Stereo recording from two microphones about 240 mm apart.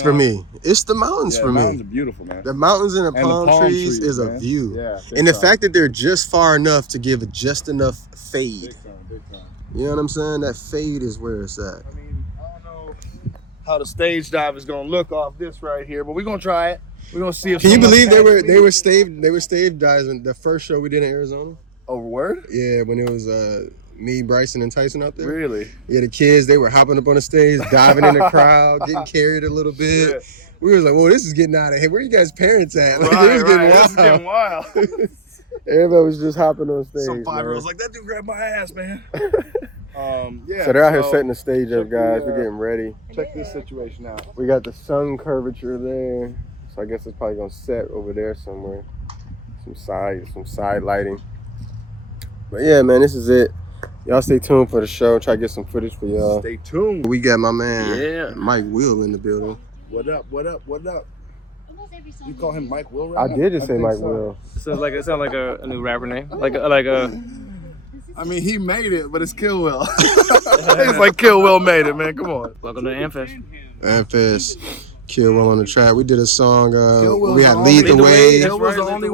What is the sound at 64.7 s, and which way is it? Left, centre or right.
A man's voice, centre.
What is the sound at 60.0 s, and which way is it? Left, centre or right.
Speech, left.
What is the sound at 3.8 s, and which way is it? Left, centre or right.
Speech, centre.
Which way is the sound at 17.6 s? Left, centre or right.
Right.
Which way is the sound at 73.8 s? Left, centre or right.
Right.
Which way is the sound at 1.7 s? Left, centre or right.
Left.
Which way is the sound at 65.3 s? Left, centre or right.
Centre.